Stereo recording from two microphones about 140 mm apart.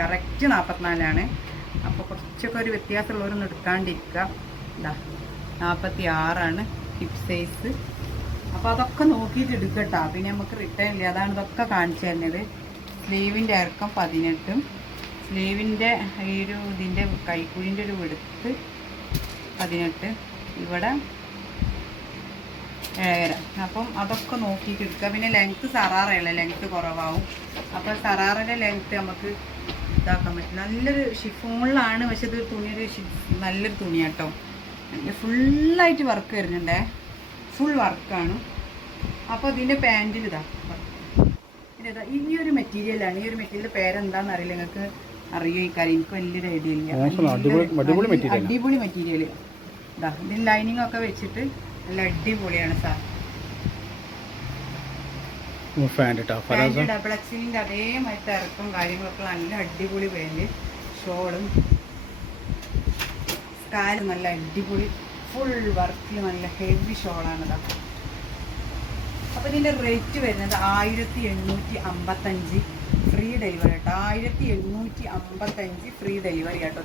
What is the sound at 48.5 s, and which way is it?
Speech, 30° left (ahead or behind).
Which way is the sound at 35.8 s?
10° left (ahead or behind).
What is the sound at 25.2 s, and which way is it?
A woman's voice, 15° left (ahead or behind).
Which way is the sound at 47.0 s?
10° left (ahead or behind).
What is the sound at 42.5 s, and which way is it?
Speech, 10° left (ahead or behind).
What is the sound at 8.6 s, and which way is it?
A woman's voice, 15° left (ahead or behind).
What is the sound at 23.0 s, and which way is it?
Speech, centre (ahead or behind).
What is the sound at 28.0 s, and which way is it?
A woman's voice, 5° left (ahead or behind).